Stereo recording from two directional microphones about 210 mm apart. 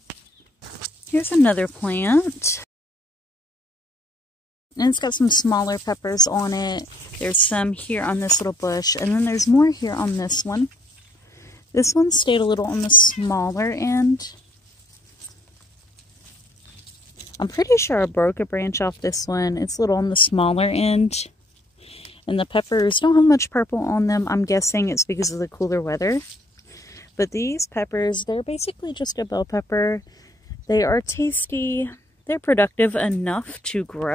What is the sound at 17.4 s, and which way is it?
Speech, 15° left (ahead or behind).